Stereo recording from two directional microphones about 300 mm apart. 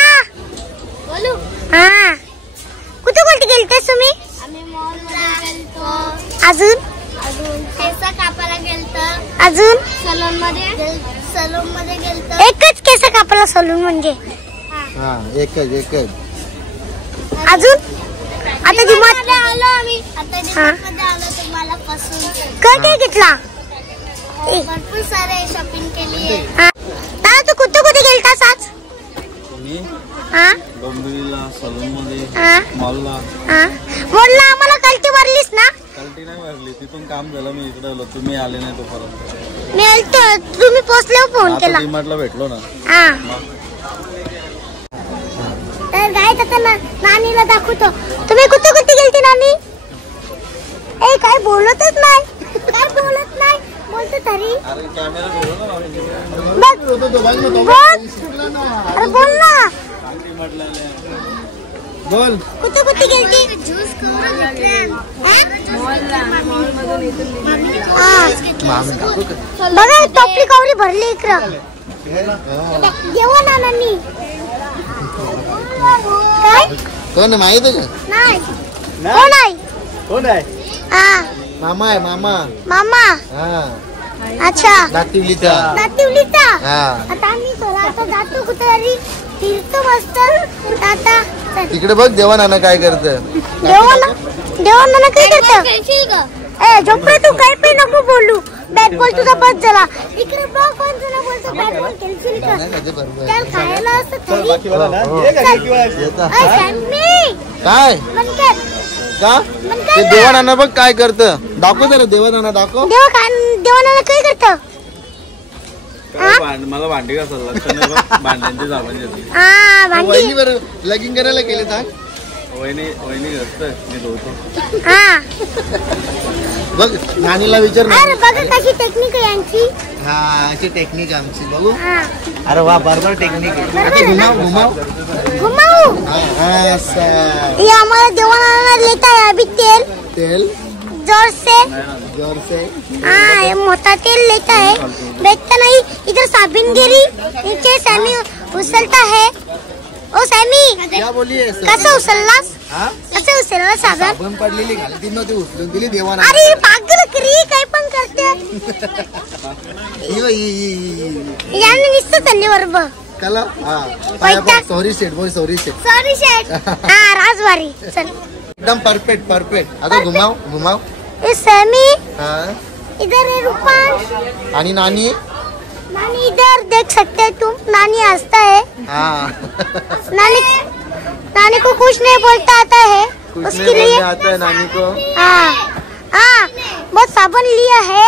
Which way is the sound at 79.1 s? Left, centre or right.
Centre.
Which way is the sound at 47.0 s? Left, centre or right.
Centre.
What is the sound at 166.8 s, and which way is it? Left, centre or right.
Speech, centre.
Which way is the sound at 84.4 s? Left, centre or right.
Centre.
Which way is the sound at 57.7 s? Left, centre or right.
Centre.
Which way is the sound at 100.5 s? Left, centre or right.
Centre.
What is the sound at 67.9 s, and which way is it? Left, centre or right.
A child's voice, centre.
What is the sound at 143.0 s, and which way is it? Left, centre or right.
A child's voice, centre.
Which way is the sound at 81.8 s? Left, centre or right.
Centre.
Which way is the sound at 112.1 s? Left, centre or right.
Left.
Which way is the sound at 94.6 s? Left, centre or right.
Centre.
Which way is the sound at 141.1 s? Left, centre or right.
Centre.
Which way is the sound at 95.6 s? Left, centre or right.
Centre.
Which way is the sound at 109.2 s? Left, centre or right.
Centre.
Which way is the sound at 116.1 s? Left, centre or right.
Centre.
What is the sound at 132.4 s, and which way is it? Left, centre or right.
Speech, right.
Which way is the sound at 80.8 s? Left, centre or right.
Centre.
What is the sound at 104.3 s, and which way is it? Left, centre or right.
Speech, right.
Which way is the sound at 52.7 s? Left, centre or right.
Centre.